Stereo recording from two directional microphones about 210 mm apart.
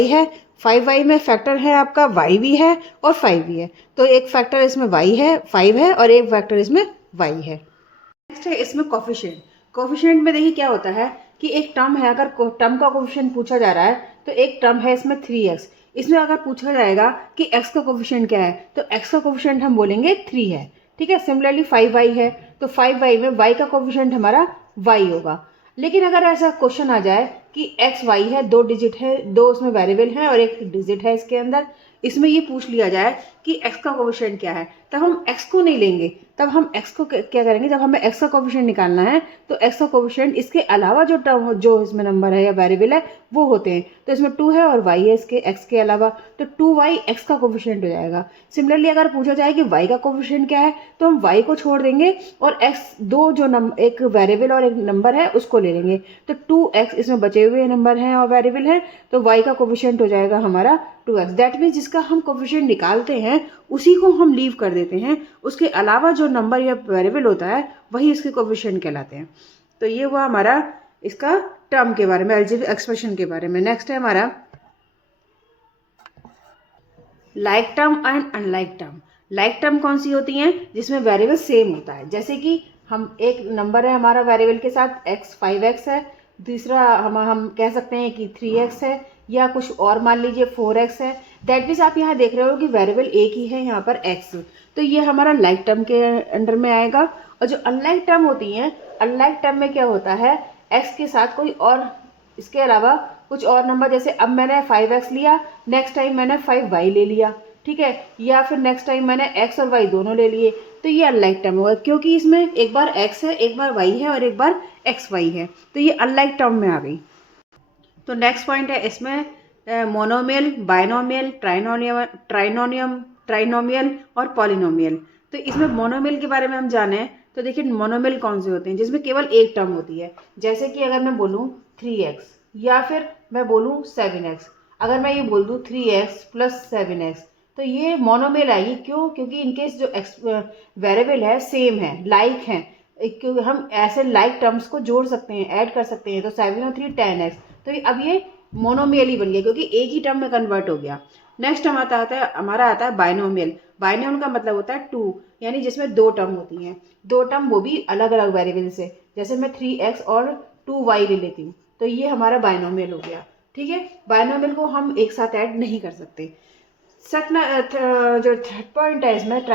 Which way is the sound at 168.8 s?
40° right (ahead or behind).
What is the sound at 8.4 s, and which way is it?
Speech, 10° left (ahead or behind).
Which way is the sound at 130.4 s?
45° right (ahead or behind).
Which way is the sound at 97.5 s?
50° right (ahead or behind).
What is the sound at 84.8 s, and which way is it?
A woman's voice, 45° right (ahead or behind).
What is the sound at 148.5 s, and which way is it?
A woman's voice, 45° right (ahead or behind).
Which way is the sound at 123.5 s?
5° right (ahead or behind).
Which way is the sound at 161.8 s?
45° right (ahead or behind).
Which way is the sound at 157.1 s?
45° right (ahead or behind).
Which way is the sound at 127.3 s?
15° right (ahead or behind).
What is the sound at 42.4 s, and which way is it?
A woman's voice, 45° right (ahead or behind).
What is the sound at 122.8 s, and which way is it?
A woman's voice, 5° left (ahead or behind).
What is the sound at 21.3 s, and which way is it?
A woman's voice, 45° right (ahead or behind).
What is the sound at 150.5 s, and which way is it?
Speech, 20° right (ahead or behind).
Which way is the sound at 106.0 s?
45° right (ahead or behind).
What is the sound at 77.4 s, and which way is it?
Speech, centre (ahead or behind).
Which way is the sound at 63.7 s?
20° right (ahead or behind).